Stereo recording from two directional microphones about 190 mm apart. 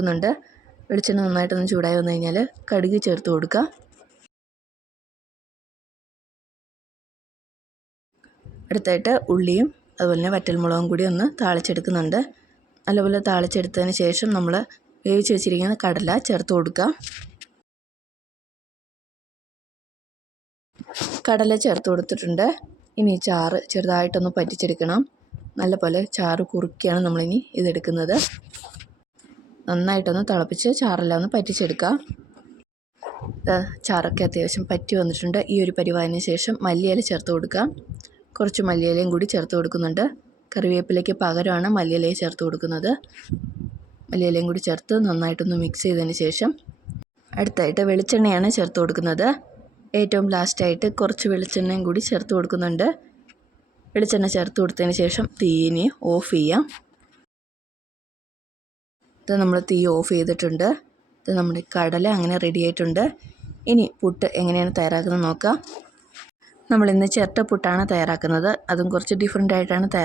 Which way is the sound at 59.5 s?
20° right (ahead or behind).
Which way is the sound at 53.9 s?
10° right (ahead or behind).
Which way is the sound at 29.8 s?
20° right (ahead or behind).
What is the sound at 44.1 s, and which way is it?
Speech, 15° right (ahead or behind).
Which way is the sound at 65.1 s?
5° right (ahead or behind).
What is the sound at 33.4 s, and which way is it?
Speech, 15° right (ahead or behind).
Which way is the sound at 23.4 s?
15° right (ahead or behind).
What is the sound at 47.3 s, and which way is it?
A woman's voice, 20° right (ahead or behind).